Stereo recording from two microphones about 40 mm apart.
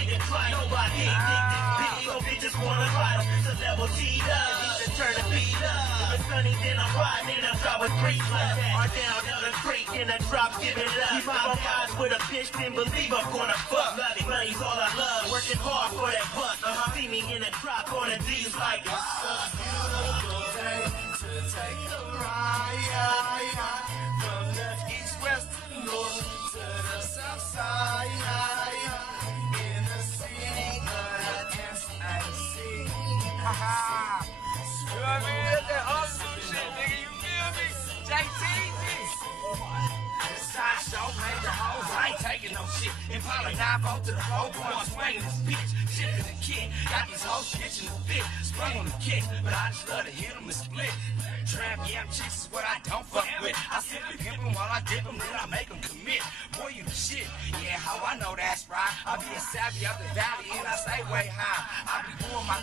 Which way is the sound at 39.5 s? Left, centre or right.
Centre.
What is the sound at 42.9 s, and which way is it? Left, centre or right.
Music, centre.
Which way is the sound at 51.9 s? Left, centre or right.
Centre.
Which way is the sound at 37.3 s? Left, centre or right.
Centre.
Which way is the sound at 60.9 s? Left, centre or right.
Centre.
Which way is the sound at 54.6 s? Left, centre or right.
Centre.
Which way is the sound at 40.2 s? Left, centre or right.
Centre.